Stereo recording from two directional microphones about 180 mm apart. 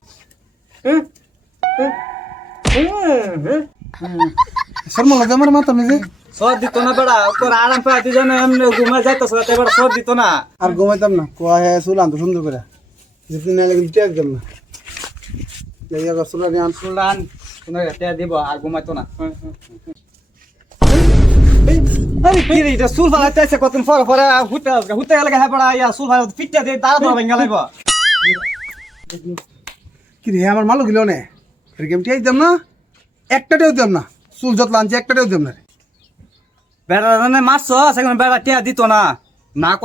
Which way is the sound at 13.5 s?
20° right (ahead or behind).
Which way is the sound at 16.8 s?
Centre (ahead or behind).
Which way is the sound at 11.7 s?
5° right (ahead or behind).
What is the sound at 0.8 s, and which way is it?
Speech, 15° right (ahead or behind).